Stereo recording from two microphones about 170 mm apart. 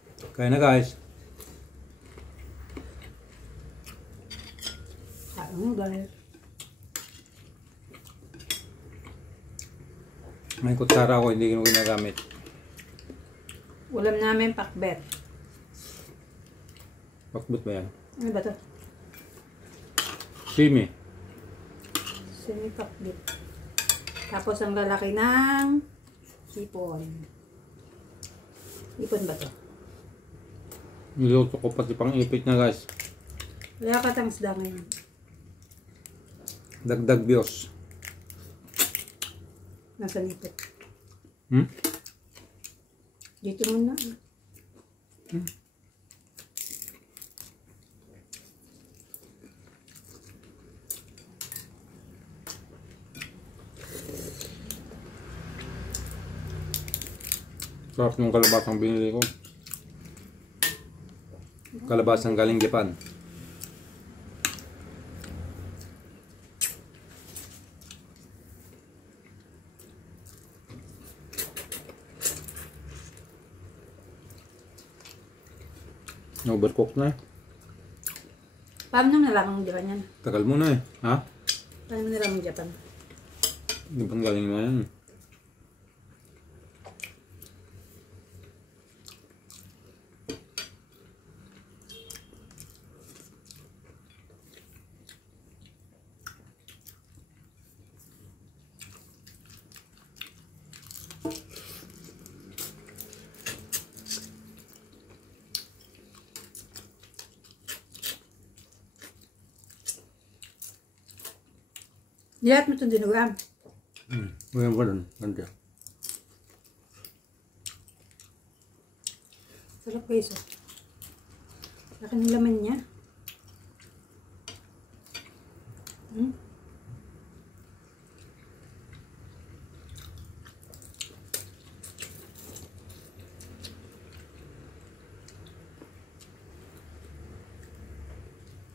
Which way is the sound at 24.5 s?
30° right (ahead or behind).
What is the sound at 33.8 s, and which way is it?
Speech, 25° right (ahead or behind).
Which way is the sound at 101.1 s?
Centre (ahead or behind).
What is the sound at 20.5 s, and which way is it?
Speech, 10° left (ahead or behind).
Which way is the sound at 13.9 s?
25° right (ahead or behind).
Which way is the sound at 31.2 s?
5° left (ahead or behind).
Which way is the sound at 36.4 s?
Centre (ahead or behind).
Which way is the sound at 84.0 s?
5° left (ahead or behind).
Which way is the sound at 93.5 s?
Centre (ahead or behind).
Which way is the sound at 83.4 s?
15° right (ahead or behind).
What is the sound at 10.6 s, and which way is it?
Cutlery, centre (ahead or behind).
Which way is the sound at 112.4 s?
25° right (ahead or behind).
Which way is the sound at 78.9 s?
25° right (ahead or behind).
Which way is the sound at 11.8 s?
10° left (ahead or behind).